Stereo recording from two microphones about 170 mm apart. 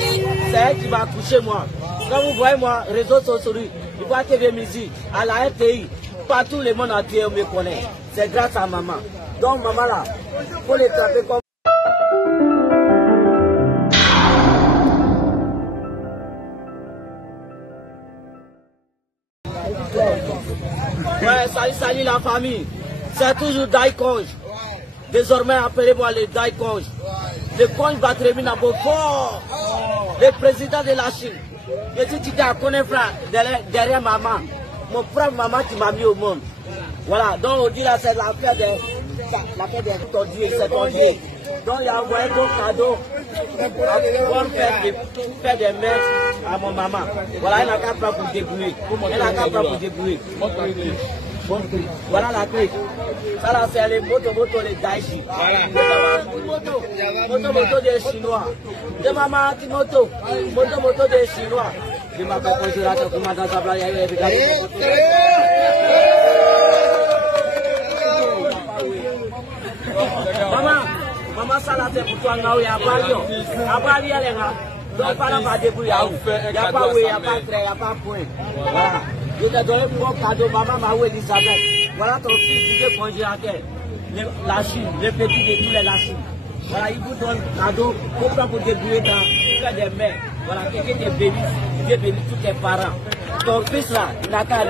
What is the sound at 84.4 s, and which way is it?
A man's voice, 10° left (ahead or behind).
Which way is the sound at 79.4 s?
25° right (ahead or behind).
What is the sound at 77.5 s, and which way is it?
Speech, 25° right (ahead or behind).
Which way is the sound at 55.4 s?
70° right (ahead or behind).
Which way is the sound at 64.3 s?
60° right (ahead or behind).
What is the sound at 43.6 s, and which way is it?
Speech, 50° right (ahead or behind).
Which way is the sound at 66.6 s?
65° right (ahead or behind).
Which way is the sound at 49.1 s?
Centre (ahead or behind).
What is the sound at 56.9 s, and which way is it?
Speech, 65° right (ahead or behind).